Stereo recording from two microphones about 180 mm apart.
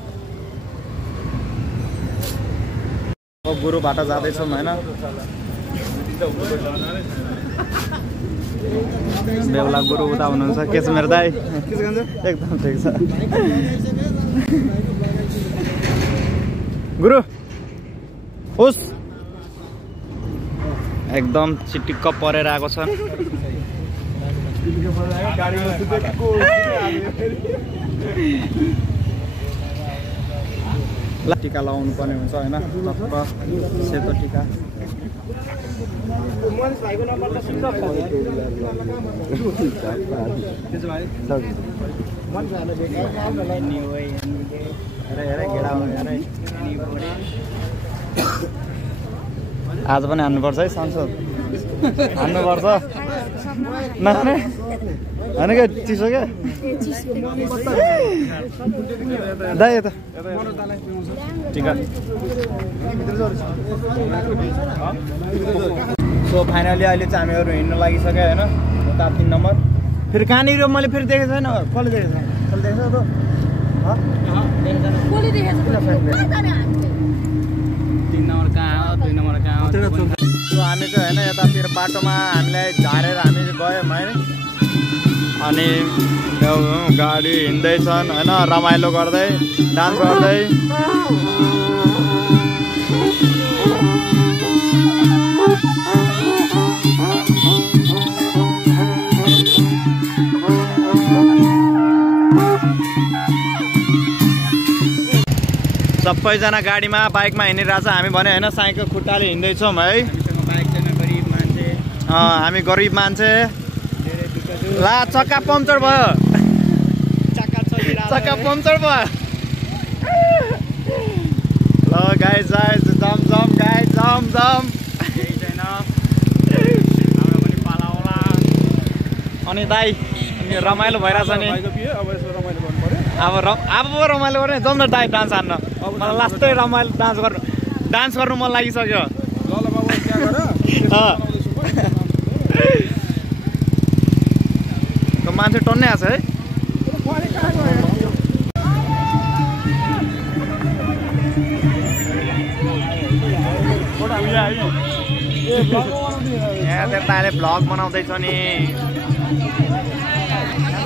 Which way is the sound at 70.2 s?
15° right (ahead or behind).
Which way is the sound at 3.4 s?
25° left (ahead or behind).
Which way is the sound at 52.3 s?
5° right (ahead or behind).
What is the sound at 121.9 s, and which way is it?
Vehicle, 20° left (ahead or behind).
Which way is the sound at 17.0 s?
10° right (ahead or behind).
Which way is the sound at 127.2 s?
20° left (ahead or behind).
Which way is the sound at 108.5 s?
40° left (ahead or behind).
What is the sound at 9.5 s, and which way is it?
Speech, 10° right (ahead or behind).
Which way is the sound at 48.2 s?
60° right (ahead or behind).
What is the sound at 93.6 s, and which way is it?
Music, 5° right (ahead or behind).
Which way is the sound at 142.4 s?
25° left (ahead or behind).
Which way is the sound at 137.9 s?
Centre (ahead or behind).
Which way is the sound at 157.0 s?
5° left (ahead or behind).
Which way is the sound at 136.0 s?
10° right (ahead or behind).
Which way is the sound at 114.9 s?
20° left (ahead or behind).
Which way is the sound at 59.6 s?
10° right (ahead or behind).